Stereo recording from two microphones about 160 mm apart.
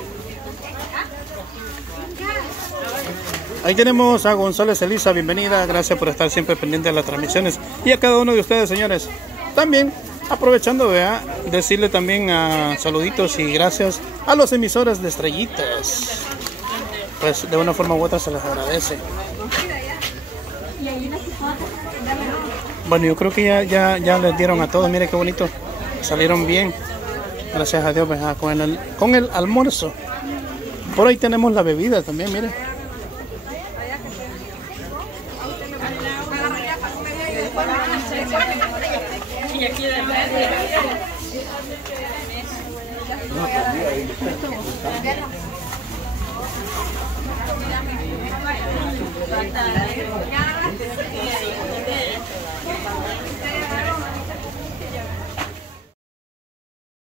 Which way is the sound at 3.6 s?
20° left (ahead or behind).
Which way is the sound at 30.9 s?
25° left (ahead or behind).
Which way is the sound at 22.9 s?
15° left (ahead or behind).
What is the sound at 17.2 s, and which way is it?
Speech, 20° left (ahead or behind).